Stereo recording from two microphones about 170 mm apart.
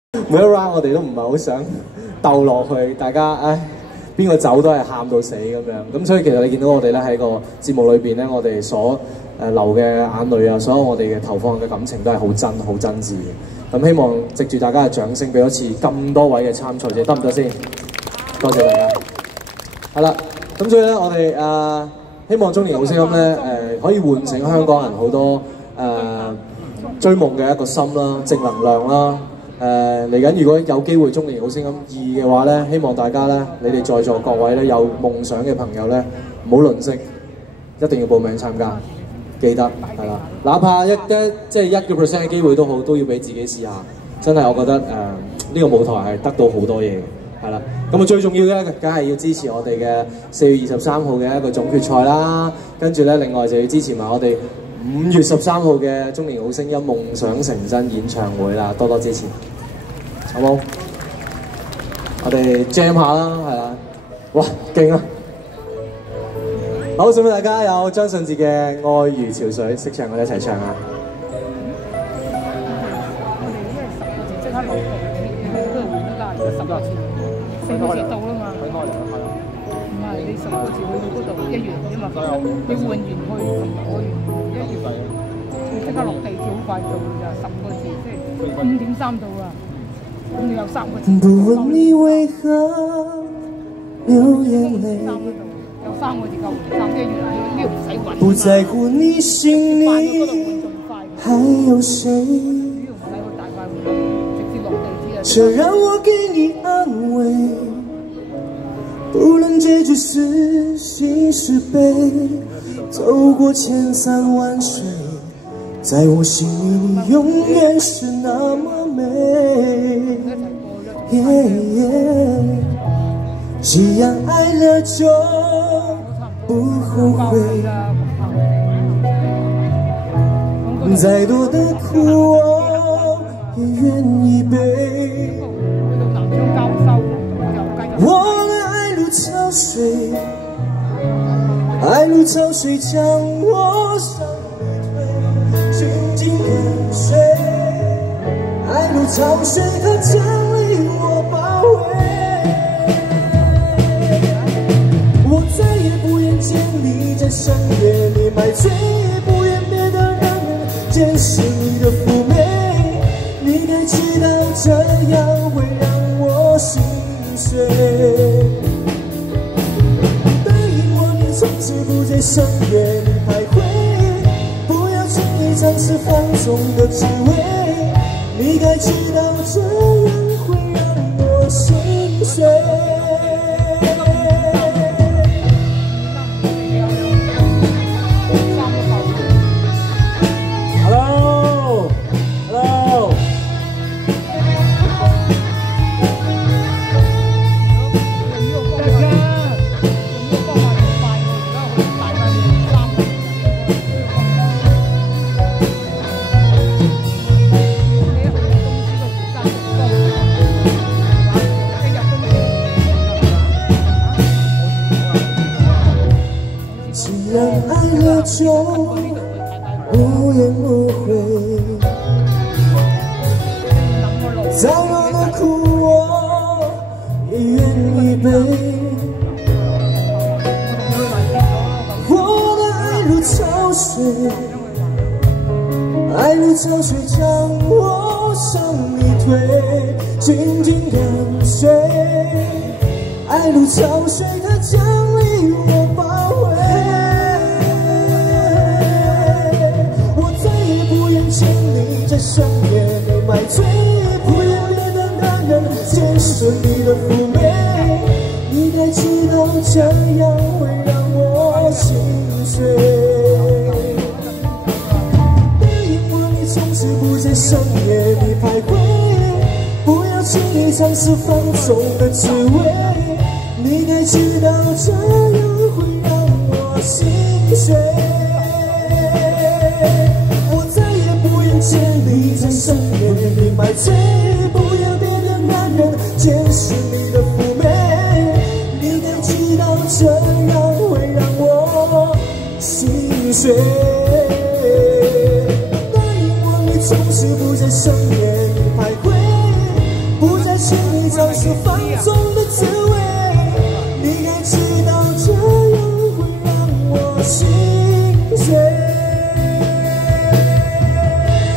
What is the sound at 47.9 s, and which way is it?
A man's voice, 40° right (ahead or behind).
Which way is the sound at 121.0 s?
20° right (ahead or behind).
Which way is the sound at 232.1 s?
20° right (ahead or behind).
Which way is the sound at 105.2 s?
15° right (ahead or behind).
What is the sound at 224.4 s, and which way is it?
Music, 20° right (ahead or behind).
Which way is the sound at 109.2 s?
20° right (ahead or behind).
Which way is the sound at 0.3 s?
20° right (ahead or behind).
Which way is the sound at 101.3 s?
20° right (ahead or behind).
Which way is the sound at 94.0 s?
15° right (ahead or behind).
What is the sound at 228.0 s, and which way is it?
Music, 20° right (ahead or behind).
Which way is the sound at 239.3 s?
25° right (ahead or behind).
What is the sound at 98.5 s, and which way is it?
Music, 15° right (ahead or behind).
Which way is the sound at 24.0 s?
20° right (ahead or behind).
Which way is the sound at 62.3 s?
15° right (ahead or behind).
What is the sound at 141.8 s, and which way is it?
Music, 20° right (ahead or behind).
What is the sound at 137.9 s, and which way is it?
Music, 20° right (ahead or behind).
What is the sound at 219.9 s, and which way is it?
Speech, 5° right (ahead or behind).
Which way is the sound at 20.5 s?
20° right (ahead or behind).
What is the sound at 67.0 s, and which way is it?
A man's voice, 20° right (ahead or behind).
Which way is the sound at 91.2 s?
15° right (ahead or behind).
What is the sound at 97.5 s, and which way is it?
Speech, centre (ahead or behind).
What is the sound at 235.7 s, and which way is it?
Music, 20° right (ahead or behind).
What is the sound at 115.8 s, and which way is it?
Music, 20° right (ahead or behind).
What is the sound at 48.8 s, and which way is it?
Speech, 15° right (ahead or behind).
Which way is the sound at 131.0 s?
20° right (ahead or behind).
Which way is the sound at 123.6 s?
20° right (ahead or behind).